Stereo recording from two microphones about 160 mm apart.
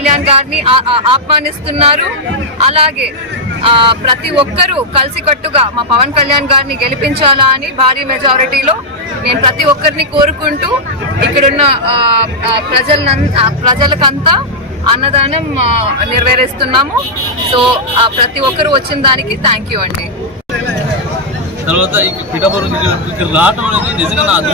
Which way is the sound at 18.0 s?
30° right (ahead or behind).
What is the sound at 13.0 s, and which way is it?
Speech, 35° right (ahead or behind).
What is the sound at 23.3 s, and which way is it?
Speech, 10° right (ahead or behind).